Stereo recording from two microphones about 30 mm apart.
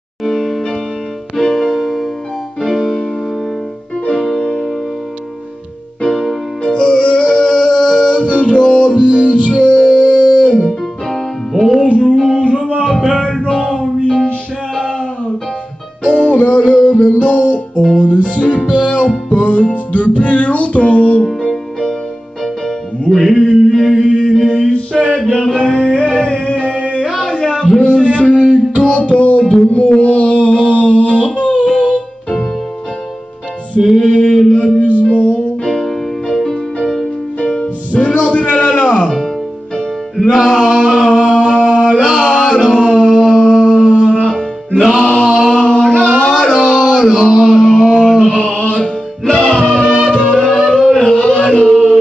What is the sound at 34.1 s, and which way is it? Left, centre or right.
Music, left.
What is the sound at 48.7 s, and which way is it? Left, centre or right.
Music, left.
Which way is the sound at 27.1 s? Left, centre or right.
Centre.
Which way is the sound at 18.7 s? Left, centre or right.
Left.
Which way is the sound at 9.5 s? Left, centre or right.
Left.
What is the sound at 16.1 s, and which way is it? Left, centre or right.
Music, left.